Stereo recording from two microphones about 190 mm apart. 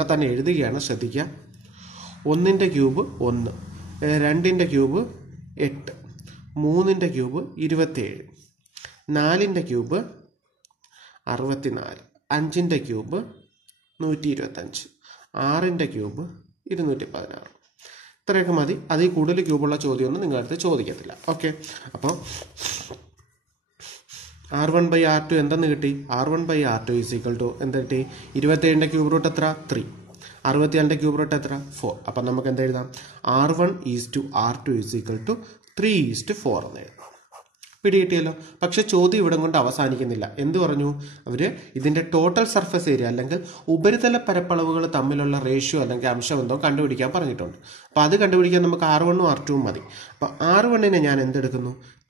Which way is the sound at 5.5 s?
35° right (ahead or behind).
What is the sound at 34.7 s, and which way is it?
Speech, 35° right (ahead or behind).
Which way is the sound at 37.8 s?
35° right (ahead or behind).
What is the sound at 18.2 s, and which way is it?
A man's voice, 35° right (ahead or behind).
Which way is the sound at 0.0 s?
35° right (ahead or behind).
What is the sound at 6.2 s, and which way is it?
Speech, 35° right (ahead or behind).